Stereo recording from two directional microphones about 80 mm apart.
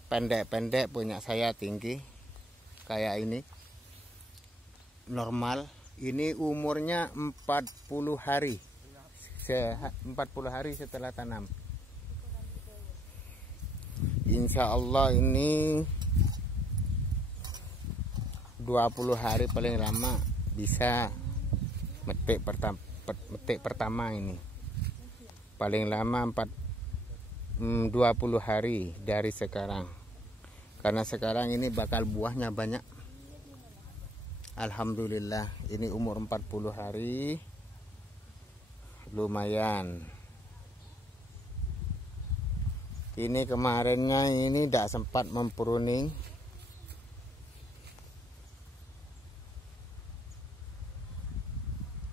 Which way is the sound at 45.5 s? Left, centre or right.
Left.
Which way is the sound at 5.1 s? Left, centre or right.
Centre.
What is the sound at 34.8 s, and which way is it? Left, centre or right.
Speech, left.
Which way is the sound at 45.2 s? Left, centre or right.
Left.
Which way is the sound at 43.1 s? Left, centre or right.
Left.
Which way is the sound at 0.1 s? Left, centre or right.
Centre.